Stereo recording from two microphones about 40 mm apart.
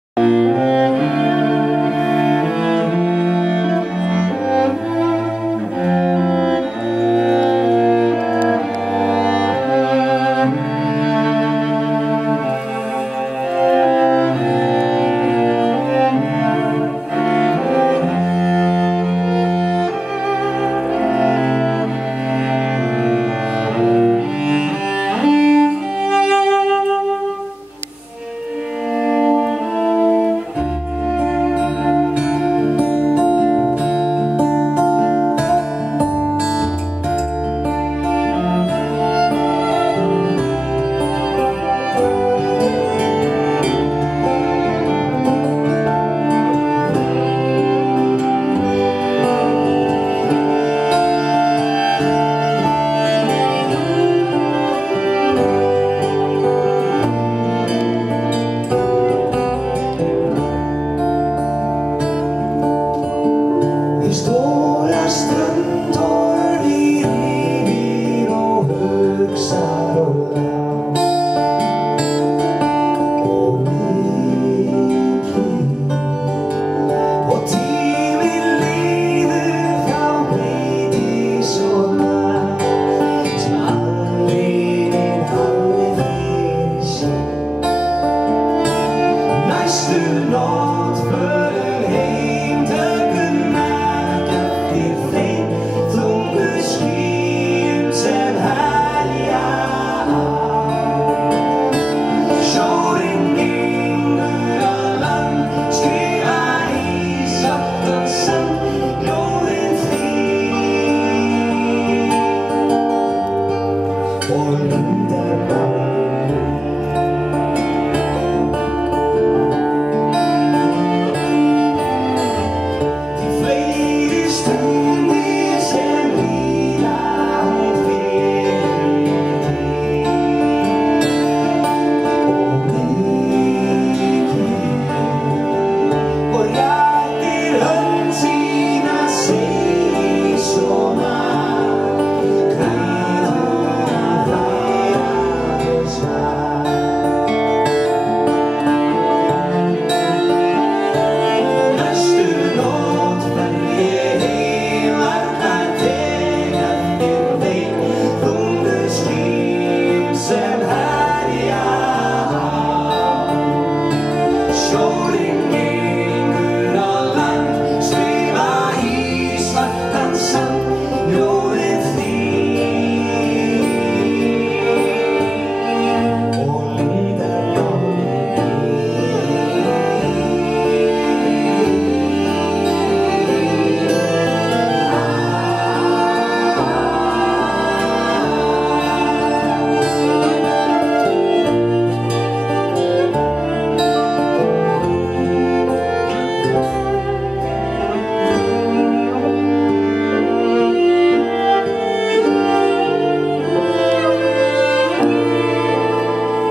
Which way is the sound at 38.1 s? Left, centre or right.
Centre.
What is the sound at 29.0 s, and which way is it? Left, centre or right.
Music, centre.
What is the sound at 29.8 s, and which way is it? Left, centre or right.
Music, centre.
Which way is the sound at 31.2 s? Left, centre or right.
Centre.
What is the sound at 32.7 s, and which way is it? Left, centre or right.
Music, right.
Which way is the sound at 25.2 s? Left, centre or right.
Centre.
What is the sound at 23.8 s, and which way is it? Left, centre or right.
Cello, centre.